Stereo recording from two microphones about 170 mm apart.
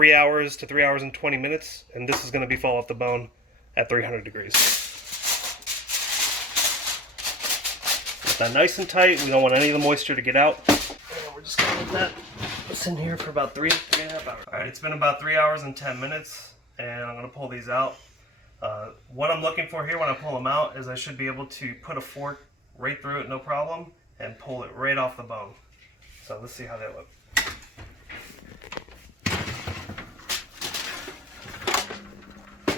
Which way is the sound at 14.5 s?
15° right (ahead or behind).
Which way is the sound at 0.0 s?
65° right (ahead or behind).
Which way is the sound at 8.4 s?
45° right (ahead or behind).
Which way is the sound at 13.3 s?
35° right (ahead or behind).